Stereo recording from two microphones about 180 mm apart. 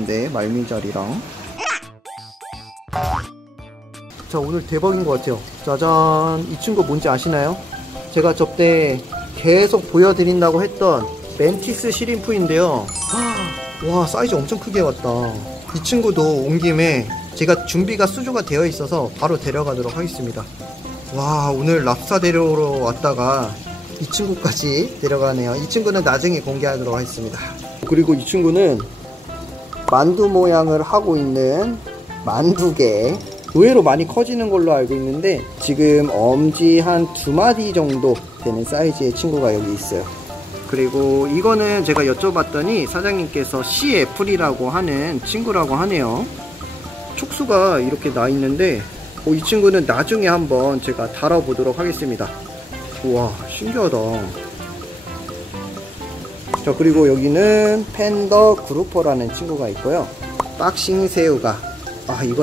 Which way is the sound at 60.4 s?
Centre (ahead or behind).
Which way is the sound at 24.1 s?
20° right (ahead or behind).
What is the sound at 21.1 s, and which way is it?
Speech, centre (ahead or behind).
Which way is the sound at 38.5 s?
10° right (ahead or behind).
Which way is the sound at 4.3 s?
15° right (ahead or behind).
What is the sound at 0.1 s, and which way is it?
Speech, 20° right (ahead or behind).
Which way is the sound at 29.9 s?
15° right (ahead or behind).